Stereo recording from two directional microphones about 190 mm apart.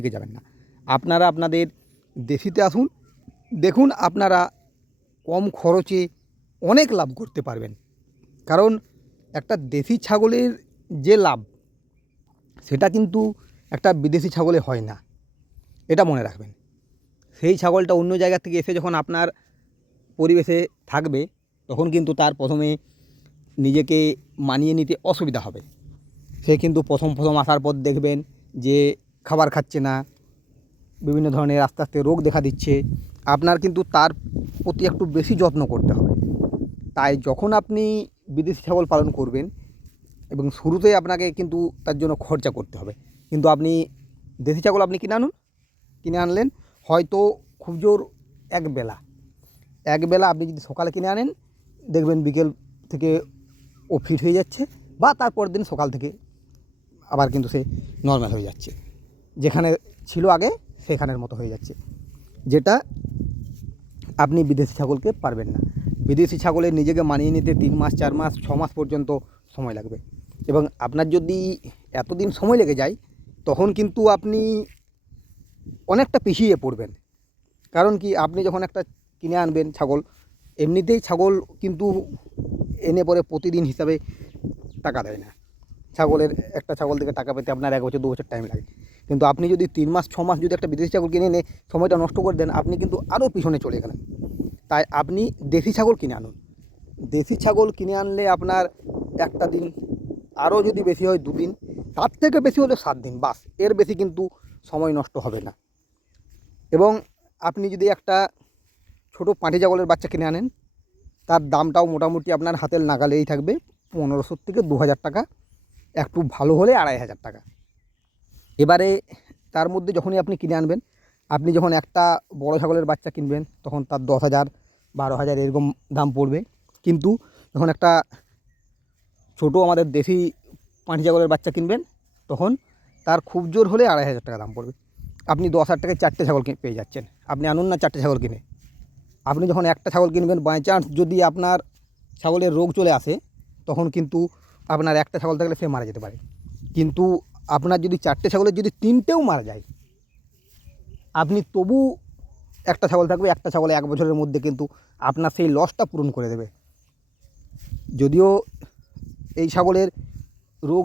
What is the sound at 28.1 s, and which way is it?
Speech, 35° left (ahead or behind).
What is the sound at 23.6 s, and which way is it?
Speech, 15° left (ahead or behind).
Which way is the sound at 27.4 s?
15° left (ahead or behind).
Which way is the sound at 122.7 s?
10° left (ahead or behind).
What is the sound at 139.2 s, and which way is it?
A man's voice, 15° left (ahead or behind).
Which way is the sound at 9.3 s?
Centre (ahead or behind).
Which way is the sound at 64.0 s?
5° left (ahead or behind).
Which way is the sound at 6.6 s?
10° left (ahead or behind).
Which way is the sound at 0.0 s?
10° left (ahead or behind).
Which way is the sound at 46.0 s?
Centre (ahead or behind).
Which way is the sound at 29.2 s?
10° left (ahead or behind).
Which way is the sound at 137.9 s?
Centre (ahead or behind).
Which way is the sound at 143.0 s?
20° left (ahead or behind).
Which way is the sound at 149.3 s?
20° left (ahead or behind).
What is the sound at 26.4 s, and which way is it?
Speech, 25° left (ahead or behind).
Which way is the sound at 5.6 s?
5° right (ahead or behind).